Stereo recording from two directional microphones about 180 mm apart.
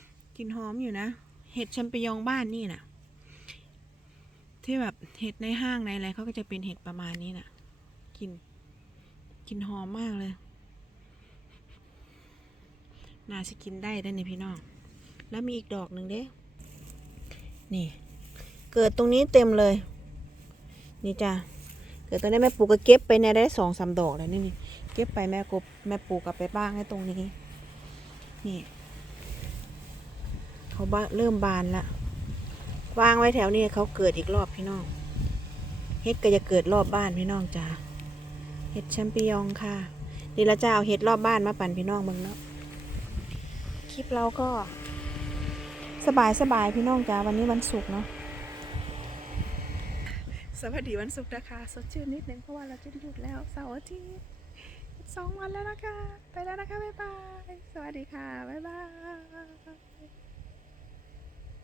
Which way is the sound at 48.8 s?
30° right (ahead or behind).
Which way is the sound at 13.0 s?
Centre (ahead or behind).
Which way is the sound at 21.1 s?
Centre (ahead or behind).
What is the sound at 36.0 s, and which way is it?
Speech, 5° right (ahead or behind).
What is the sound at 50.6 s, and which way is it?
Speech, centre (ahead or behind).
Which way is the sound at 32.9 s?
10° right (ahead or behind).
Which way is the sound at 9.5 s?
5° left (ahead or behind).